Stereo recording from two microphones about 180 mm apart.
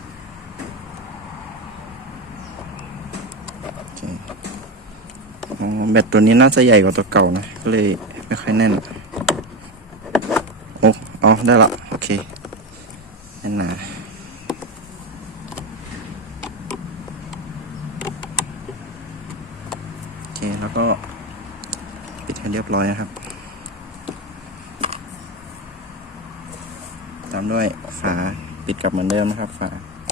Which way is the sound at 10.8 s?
75° right (ahead or behind).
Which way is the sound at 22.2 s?
55° right (ahead or behind).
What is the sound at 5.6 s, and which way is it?
Speech, 85° right.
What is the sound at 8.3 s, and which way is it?
Speech, 70° right (ahead or behind).